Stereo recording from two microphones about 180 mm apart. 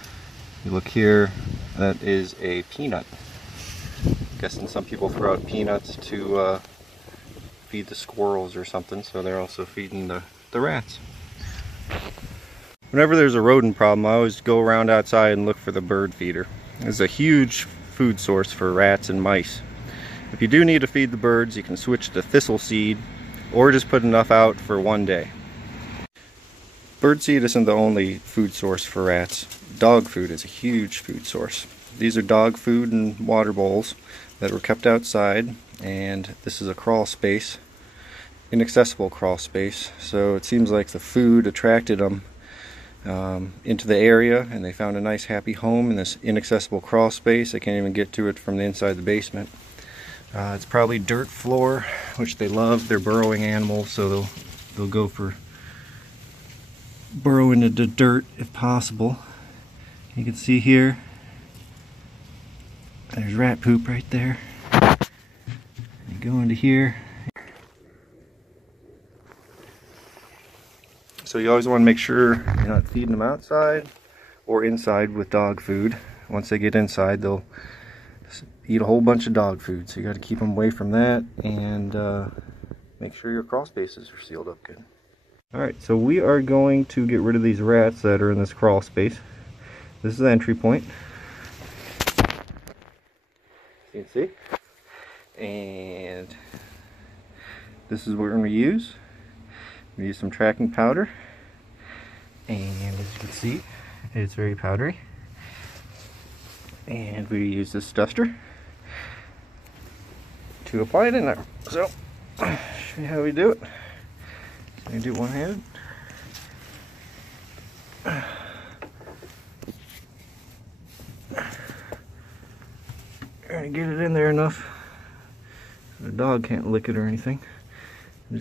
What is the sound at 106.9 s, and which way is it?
Speech, 5° left (ahead or behind).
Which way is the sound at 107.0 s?
Centre (ahead or behind).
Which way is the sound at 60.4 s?
5° left (ahead or behind).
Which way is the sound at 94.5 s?
Centre (ahead or behind).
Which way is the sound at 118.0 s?
5° right (ahead or behind).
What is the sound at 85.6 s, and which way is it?
Speech, centre (ahead or behind).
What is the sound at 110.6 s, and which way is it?
Speech, centre (ahead or behind).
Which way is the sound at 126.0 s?
5° right (ahead or behind).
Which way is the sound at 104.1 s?
5° left (ahead or behind).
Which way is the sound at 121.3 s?
5° right (ahead or behind).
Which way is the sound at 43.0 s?
Centre (ahead or behind).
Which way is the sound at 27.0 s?
5° right (ahead or behind).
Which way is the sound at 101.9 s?
Centre (ahead or behind).